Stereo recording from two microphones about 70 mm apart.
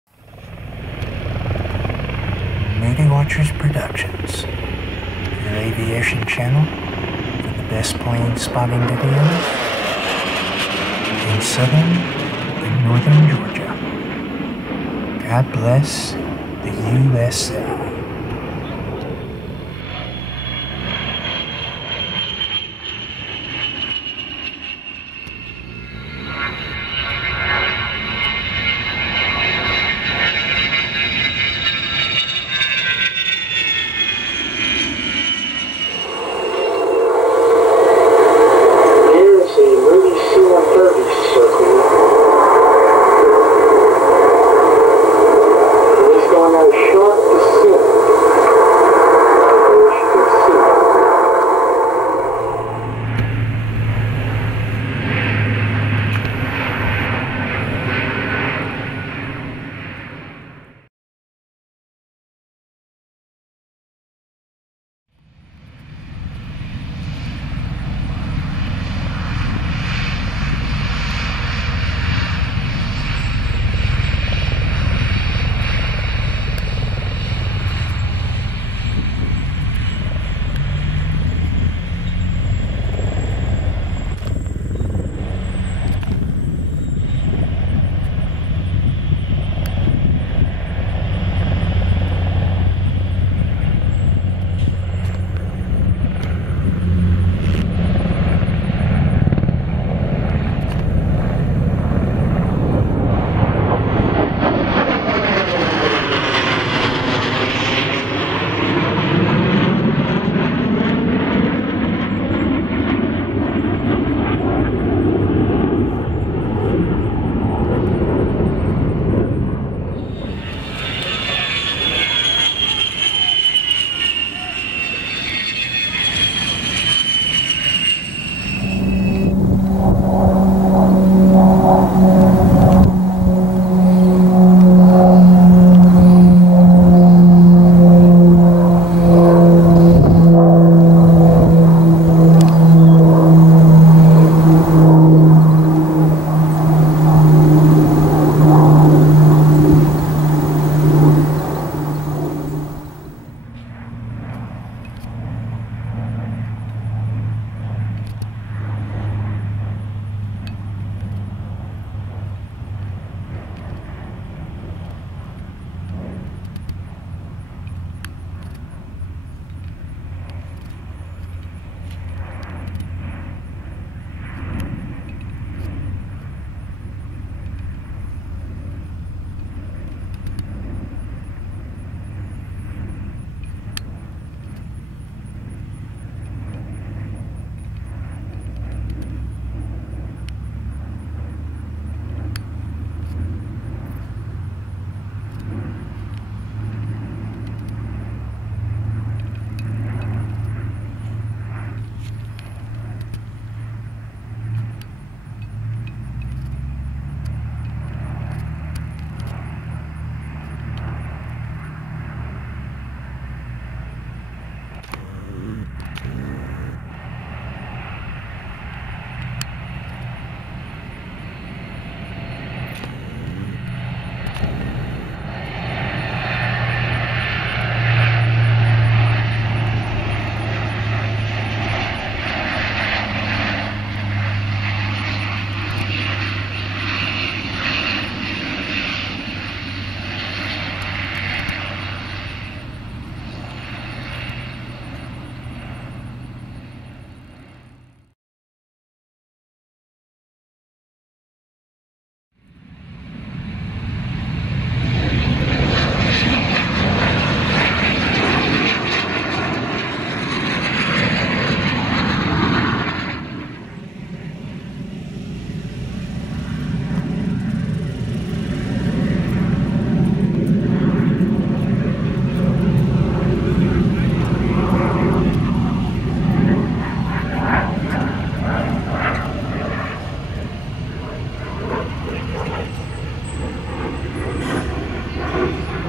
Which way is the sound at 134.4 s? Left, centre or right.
Right.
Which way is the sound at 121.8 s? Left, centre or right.
Left.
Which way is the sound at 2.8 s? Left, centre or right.
Centre.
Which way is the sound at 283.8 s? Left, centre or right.
Centre.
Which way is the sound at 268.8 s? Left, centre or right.
Left.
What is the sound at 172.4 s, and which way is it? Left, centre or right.
Vehicle, left.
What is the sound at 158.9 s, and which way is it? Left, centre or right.
Vehicle, left.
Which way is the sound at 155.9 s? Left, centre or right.
Left.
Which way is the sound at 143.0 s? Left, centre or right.
Right.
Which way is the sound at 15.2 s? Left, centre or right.
Centre.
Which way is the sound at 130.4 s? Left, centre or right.
Right.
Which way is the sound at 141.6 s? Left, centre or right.
Right.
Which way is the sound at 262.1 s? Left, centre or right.
Left.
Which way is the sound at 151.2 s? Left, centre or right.
Right.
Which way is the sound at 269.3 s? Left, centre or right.
Centre.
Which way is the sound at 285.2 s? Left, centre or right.
Centre.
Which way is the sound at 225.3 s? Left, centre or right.
Centre.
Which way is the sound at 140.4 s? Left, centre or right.
Right.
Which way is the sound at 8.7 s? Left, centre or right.
Right.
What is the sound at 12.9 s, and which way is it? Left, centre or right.
Speech, left.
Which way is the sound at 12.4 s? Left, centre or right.
Left.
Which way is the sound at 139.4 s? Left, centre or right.
Right.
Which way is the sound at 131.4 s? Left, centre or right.
Right.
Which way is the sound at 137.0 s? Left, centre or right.
Right.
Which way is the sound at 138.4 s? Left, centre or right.
Right.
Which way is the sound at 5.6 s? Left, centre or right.
Centre.